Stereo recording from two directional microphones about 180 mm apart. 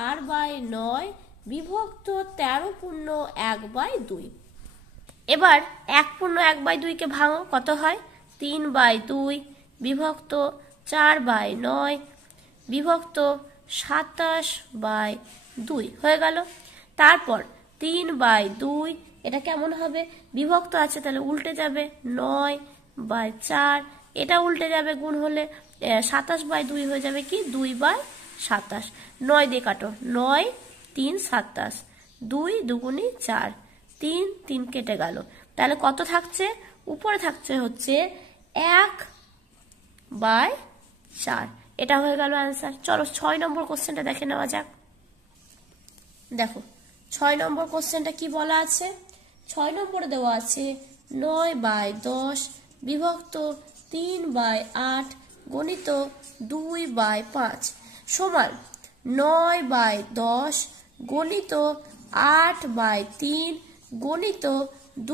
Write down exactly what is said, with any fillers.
চার বাই নয় বিভক্ত তেরো পূর্ণ এক বাই দুই। এবার এক পূর্ণ এক বাই দুইকে ভাঙো, কত হয়? তিন বাই দুই বিভক্ত চার বাই নয় বিভক্ত সাতাশ বাই দুই হয়ে গেল। তারপর তিন বাই দুই এটা কেমন হবে? বিভক্ত আছে তাহলে উল্টে যাবে, নয় বাই চার এটা উল্টে যাবে, গুণ হলে সাতাশ বাই দুই হয়ে যাবে কি? দুই বাই সাতাশ। নয় দিয়ে কাটো, নয় তিন সাতাশ, দুই দুগুণি চার, তিন তিন কেটে গেল। তাহলে কত থাকছে? উপরে থাকছে হচ্ছে এক বাই চার। এটা হয়ে গেল আনসার। চলো ছয় নম্বর কোশ্চেনটা দেখে নেওয়া যাক। দেখো ছয় নম্বর কোশ্চেনটা কি বলা আছে? ছয় নম্বরে দেওয়া আছে নয় বাই দশ বিভক্ত তিন বাই আট গণিত দুই বাই পাঁচ সমান নয় বাই দশ গণিত আট বাই তিন গণিত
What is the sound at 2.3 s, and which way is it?
A woman's voice, 10° right (ahead or behind).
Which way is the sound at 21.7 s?
10° right (ahead or behind).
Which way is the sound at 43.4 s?
5° right (ahead or behind).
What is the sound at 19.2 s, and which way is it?
A woman's voice, 25° right (ahead or behind).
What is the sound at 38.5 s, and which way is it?
A child's voice, 25° right (ahead or behind).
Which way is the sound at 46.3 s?
15° right (ahead or behind).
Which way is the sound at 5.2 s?
Centre (ahead or behind).